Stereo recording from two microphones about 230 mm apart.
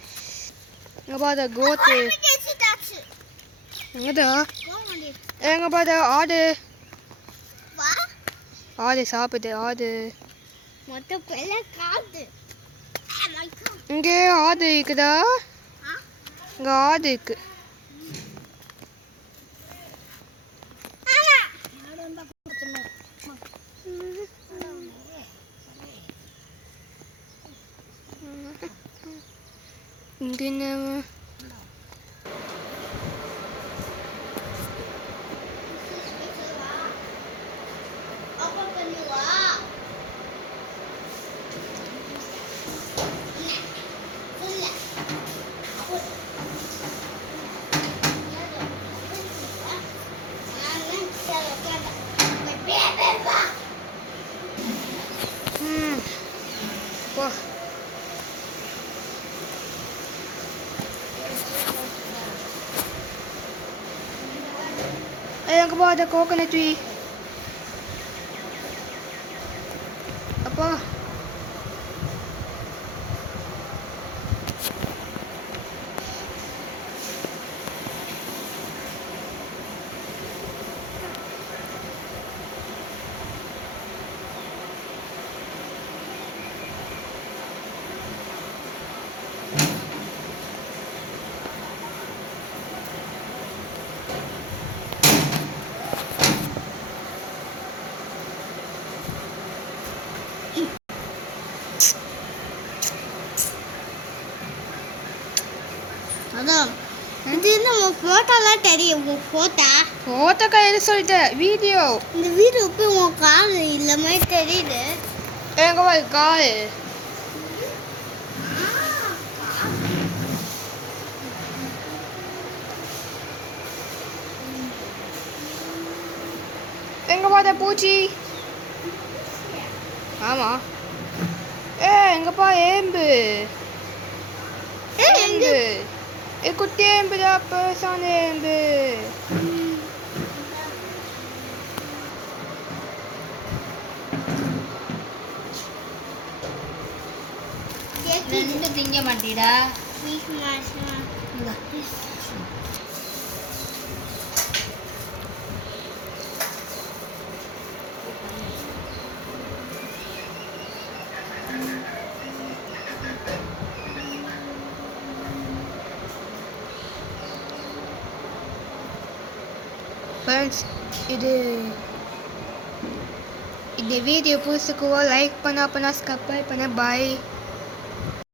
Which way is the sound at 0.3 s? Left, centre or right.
Centre.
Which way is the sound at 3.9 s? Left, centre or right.
Left.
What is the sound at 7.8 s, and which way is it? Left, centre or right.
Children playing, left.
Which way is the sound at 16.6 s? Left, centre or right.
Centre.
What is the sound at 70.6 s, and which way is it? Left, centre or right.
Speech, centre.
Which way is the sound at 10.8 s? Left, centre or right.
Left.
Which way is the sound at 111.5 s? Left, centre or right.
Centre.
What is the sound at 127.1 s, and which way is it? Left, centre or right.
A child's voice, centre.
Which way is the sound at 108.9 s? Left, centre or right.
Right.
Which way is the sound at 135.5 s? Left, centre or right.
Centre.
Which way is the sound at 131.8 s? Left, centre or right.
Centre.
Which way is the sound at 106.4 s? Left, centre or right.
Centre.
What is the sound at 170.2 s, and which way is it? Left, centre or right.
Vehicle, centre.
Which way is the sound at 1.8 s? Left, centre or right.
Left.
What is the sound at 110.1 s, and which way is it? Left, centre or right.
Speech, centre.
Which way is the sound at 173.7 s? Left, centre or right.
Centre.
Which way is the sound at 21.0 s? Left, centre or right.
Right.